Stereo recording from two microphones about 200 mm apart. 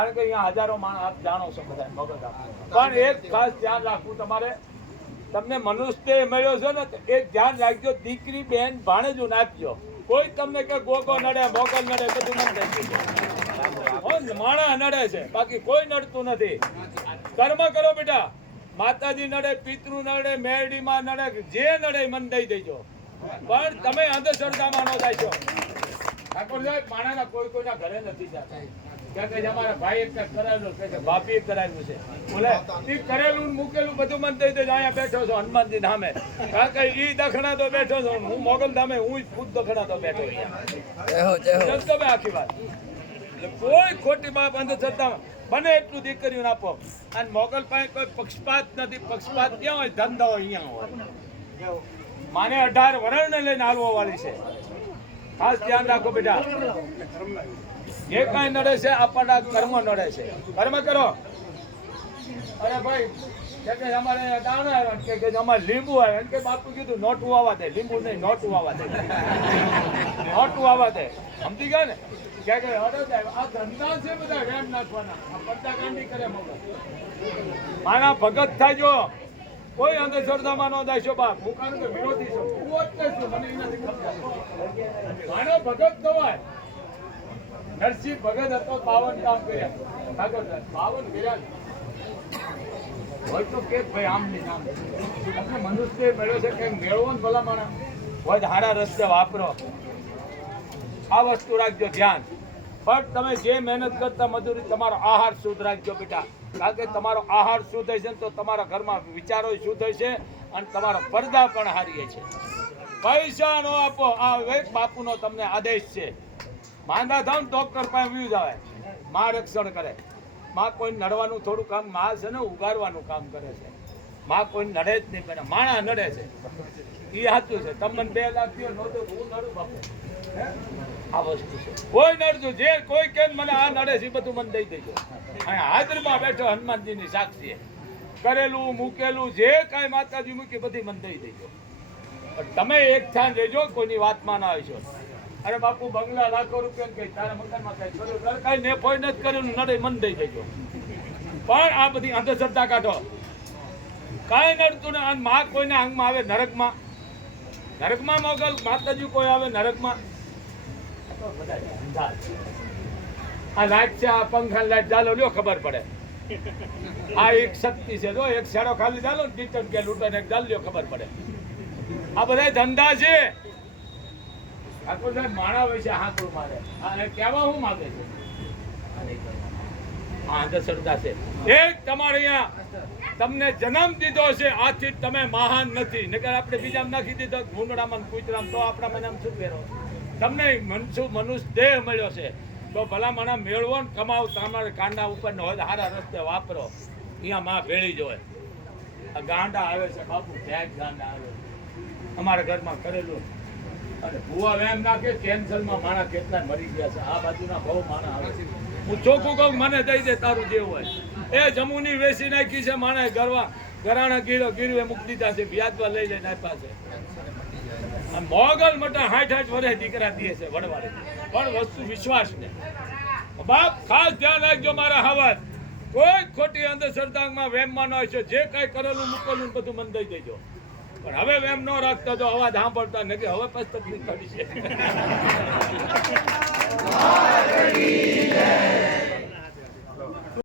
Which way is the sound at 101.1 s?
15° left (ahead or behind).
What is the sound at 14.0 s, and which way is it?
A man's voice, 25° left (ahead or behind).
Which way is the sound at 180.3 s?
20° left (ahead or behind).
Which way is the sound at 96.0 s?
15° left (ahead or behind).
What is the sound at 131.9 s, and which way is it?
Speech, 20° left (ahead or behind).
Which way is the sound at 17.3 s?
25° left (ahead or behind).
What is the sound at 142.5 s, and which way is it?
Speech, 25° left (ahead or behind).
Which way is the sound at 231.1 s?
30° left (ahead or behind).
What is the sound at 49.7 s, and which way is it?
A man's voice, 10° left (ahead or behind).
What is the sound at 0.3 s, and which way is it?
A man's voice, 20° left (ahead or behind).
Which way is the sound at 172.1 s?
20° left (ahead or behind).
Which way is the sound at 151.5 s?
25° left (ahead or behind).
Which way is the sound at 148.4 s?
20° left (ahead or behind).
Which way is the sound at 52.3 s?
10° left (ahead or behind).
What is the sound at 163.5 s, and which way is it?
A man's voice, 20° left (ahead or behind).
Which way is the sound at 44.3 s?
60° left (ahead or behind).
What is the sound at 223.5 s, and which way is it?
A man's voice, 30° left (ahead or behind).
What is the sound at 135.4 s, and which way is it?
Speech, 25° left (ahead or behind).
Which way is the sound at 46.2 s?
45° left (ahead or behind).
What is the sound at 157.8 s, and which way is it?
A man's voice, 20° left (ahead or behind).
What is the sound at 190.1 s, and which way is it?
Speech, 20° left (ahead or behind).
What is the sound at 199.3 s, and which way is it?
A man's voice, 20° left (ahead or behind).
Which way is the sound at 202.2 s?
20° left (ahead or behind).